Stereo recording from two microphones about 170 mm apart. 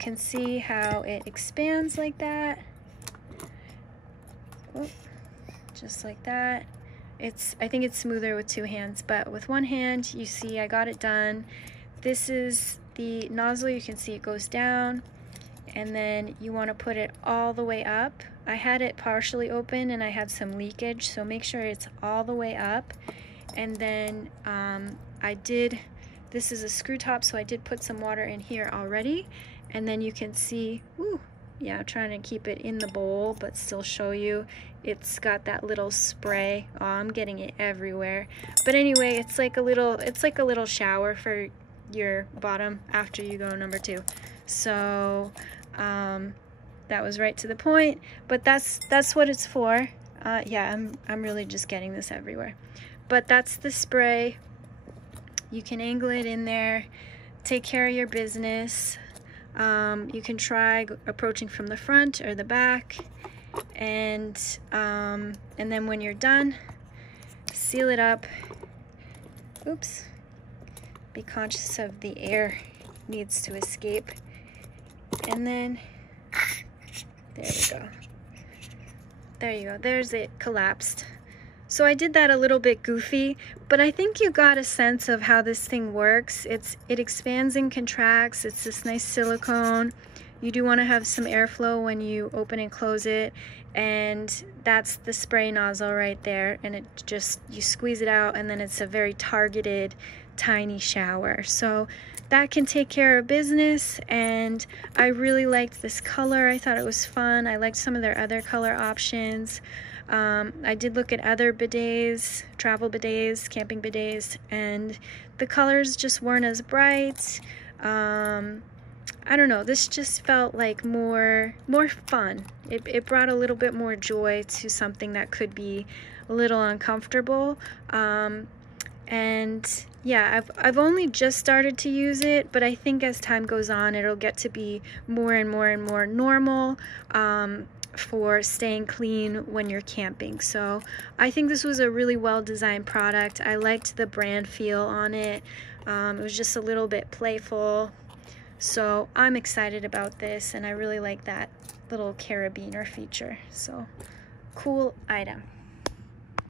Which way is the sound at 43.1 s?
Centre (ahead or behind).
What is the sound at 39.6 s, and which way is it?
Speech, 30° right (ahead or behind).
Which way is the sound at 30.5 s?
Centre (ahead or behind).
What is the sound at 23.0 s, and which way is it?
Speech, centre (ahead or behind).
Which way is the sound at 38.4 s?
Centre (ahead or behind).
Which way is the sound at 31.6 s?
30° right (ahead or behind).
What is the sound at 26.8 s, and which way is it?
Speech, 30° right (ahead or behind).